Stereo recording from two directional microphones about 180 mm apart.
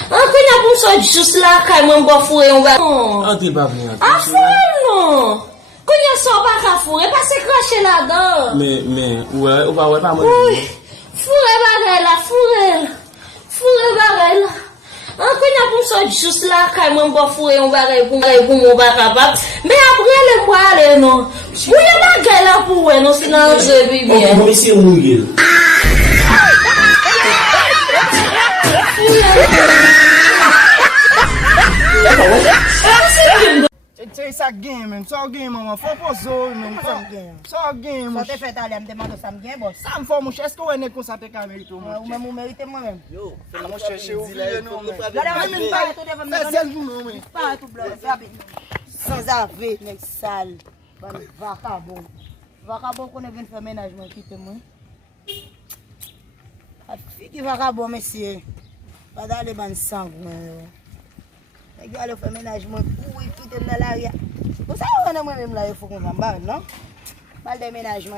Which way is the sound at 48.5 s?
10° right (ahead or behind).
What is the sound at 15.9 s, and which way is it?
Speech, centre (ahead or behind).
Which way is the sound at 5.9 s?
Centre (ahead or behind).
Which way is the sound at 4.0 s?
15° right (ahead or behind).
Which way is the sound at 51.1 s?
15° right (ahead or behind).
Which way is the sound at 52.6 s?
Centre (ahead or behind).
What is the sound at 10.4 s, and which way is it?
Speech, centre (ahead or behind).